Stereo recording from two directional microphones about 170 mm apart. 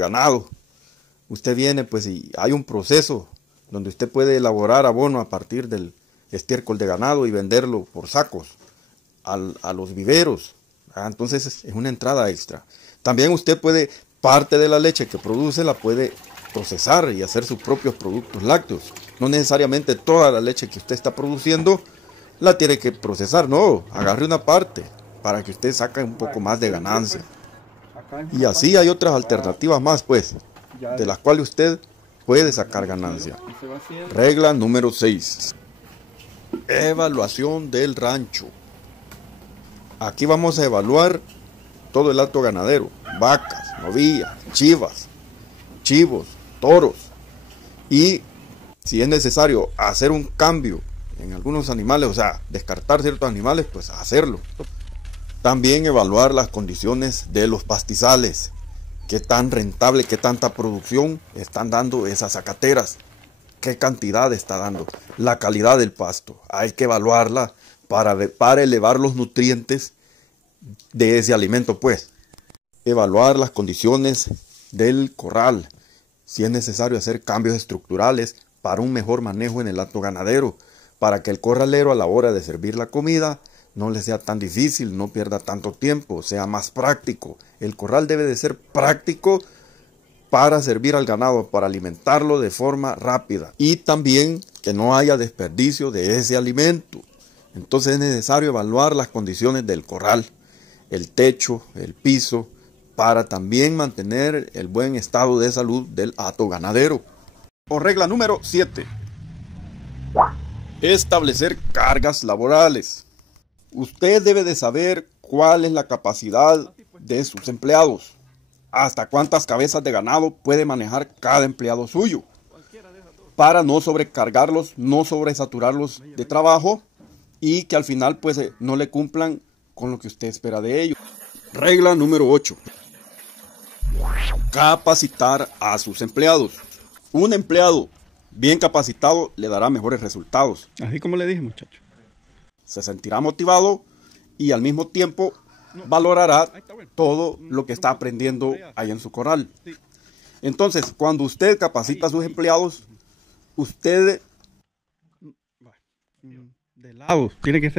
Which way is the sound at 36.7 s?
25° left (ahead or behind).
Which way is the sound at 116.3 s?
20° left (ahead or behind).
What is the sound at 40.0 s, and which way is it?
Speech, 25° left (ahead or behind).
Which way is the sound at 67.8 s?
15° left (ahead or behind).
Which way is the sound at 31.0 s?
20° left (ahead or behind).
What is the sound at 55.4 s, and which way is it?
A man's voice, 25° left (ahead or behind).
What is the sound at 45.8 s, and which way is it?
A man's voice, 20° left (ahead or behind).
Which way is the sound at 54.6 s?
Centre (ahead or behind).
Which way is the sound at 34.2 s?
25° left (ahead or behind).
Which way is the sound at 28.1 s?
20° left (ahead or behind).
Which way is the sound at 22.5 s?
20° left (ahead or behind).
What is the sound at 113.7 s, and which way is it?
Speech, 30° left (ahead or behind).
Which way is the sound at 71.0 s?
15° left (ahead or behind).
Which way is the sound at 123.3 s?
20° left (ahead or behind).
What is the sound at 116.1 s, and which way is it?
Speech, 35° left (ahead or behind).